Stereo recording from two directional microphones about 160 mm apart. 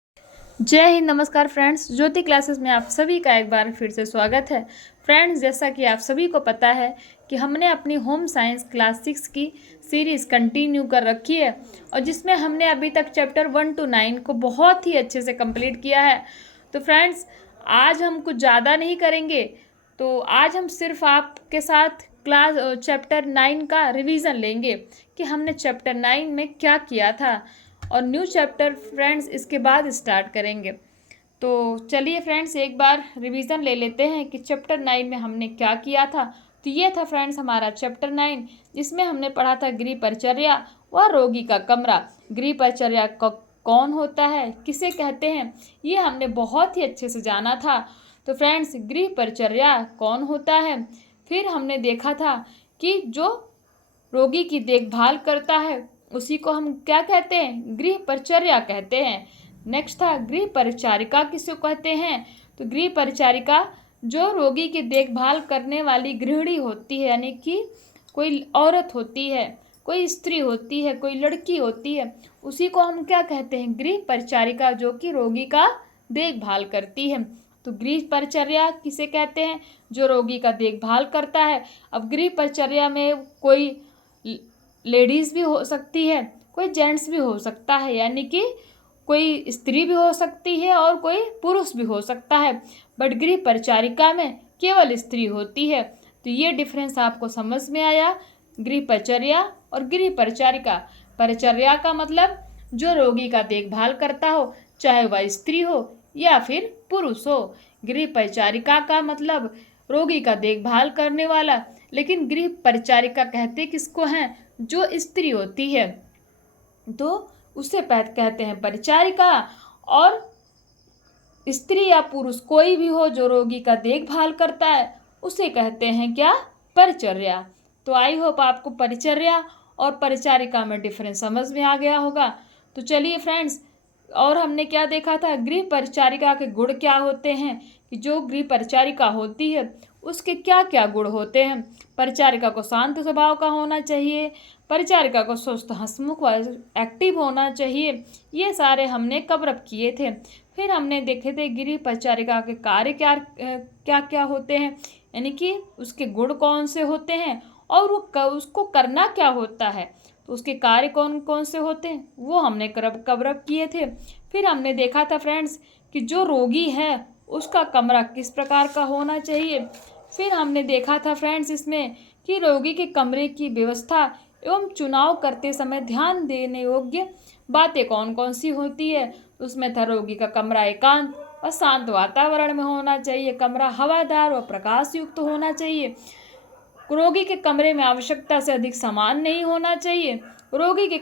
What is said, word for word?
जय हिंद, नमस्कार फ्रेंड्स। ज्योति क्लासेस में आप सभी का एक बार फिर से स्वागत है। फ्रेंड्स, जैसा कि आप सभी को पता है कि हमने अपनी होम साइंस क्लास सिक्स की सीरीज़ कंटिन्यू कर रखी है और जिसमें हमने अभी तक चैप्टर वन टू नाइन को बहुत ही अच्छे से कंप्लीट किया है। तो फ्रेंड्स, आज हम कुछ ज़्यादा नहीं करेंगे, तो आज हम सिर्फ आपके साथ क्लास चैप्टर नाइन का रिवीजन लेंगे कि हमने चैप्टर नाइन में क्या किया था और न्यू चैप्टर फ्रेंड्स इसके बाद स्टार्ट करेंगे। तो चलिए फ्रेंड्स, एक बार रिवीजन ले लेते हैं कि चैप्टर नाइन में हमने क्या किया था। तो ये था फ्रेंड्स हमारा चैप्टर नाइन, जिसमें हमने पढ़ा था गृह परिचर्या व रोगी का कमरा। गृह परिचर्या कौन होता है, किसे कहते हैं, ये हमने बहुत ही अच्छे से जाना था। तो फ्रेंड्स, गृह परिचर्या कौन होता है, फिर हमने देखा था कि जो रोगी की देखभाल करता है उसी को हम क्या कहते हैं, गृह परिचर्या कहते हैं। नेक्स्ट था गृह परिचारिका किसे कहते हैं। तो गृह परिचारिका जो रोगी की देखभाल करने वाली गृहिणी होती है, यानी कि कोई औरत होती है, कोई स्त्री होती है, कोई लड़की होती है, उसी को हम क्या कहते हैं, गृह परिचारिका, जो कि रोगी का देखभाल करती है। तो गृह परिचर्या किसे कहते हैं, जो रोगी का देखभाल करता है। अब गृह परिचर्या में कोई लेडीज़ भी हो सकती है, कोई जेंट्स भी हो सकता है, यानी कि कोई स्त्री भी हो सकती है और कोई पुरुष भी हो सकता है, बट गृह परिचारिका में केवल स्त्री होती है। तो ये डिफरेंस आपको समझ में आया, गृह परिचर्या और गृह परिचारिका। परिचर्या का मतलब जो रोगी का देखभाल करता हो, चाहे वह स्त्री हो या फिर पुरुष हो। गृह परिचारिका का मतलब रोगी का देखभाल करने वाला, लेकिन गृह परिचारिका कहते किसको हैं, जो स्त्री होती है तो उसे कहते हैं परिचारिका। और स्त्री या पुरुष कोई भी हो जो रोगी का देखभाल करता है उसे कहते हैं क्या, परिचर्या। तो आई होप आपको परिचर्या और परिचारिका में डिफरेंस समझ में आ गया होगा। तो चलिए फ्रेंड्स, और हमने क्या देखा था, गृह परिचारिका के गुण क्या होते हैं, कि जो गृह परिचारिका होती है उसके क्या क्या गुण होते हैं। परिचारिका को शांत स्वभाव का होना चाहिए, परिचारिका को स्वस्थ हंसमुख व एक्टिव होना चाहिए। ये सारे हमने कवर अप किए थे। फिर हमने देखे थे गृह परिचारिका के कार्य क्या क्या क्या होते हैं, यानी कि उसके गुण कौन से होते हैं और वो उसको करना क्या होता है, तो उसके कार्य कौन कौन से होते हैं वो हमने कवर अप किए थे। फिर हमने देखा था फ्रेंड्स कि जो रोगी है उसका कमरा किस प्रकार का होना चाहिए। फिर हमने देखा था फ्रेंड्स इसमें कि रोगी के कमरे की व्यवस्था एवं चुनाव करते समय ध्यान देने योग्य बातें कौन कौन सी होती है। उसमें था रोगी का कमरा एकांत और शांत वातावरण में होना चाहिए, कमरा हवादार व प्रकाश युक्त होना चाहिए, रोगी के कमरे में आवश्यकता से अधिक सामान नहीं होना चाहिए, रोगी के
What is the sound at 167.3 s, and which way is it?
Speech, 40° left (ahead or behind).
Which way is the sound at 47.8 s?
35° left (ahead or behind).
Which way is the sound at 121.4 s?
40° left (ahead or behind).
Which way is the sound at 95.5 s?
35° left (ahead or behind).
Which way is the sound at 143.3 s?
35° left (ahead or behind).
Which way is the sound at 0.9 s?
45° left (ahead or behind).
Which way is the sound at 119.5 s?
40° left (ahead or behind).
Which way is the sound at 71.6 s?
40° left (ahead or behind).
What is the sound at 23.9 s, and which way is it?
A woman's voice, 40° left (ahead or behind).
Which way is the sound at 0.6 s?
35° left (ahead or behind).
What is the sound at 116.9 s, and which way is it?
A woman's voice, 40° left (ahead or behind).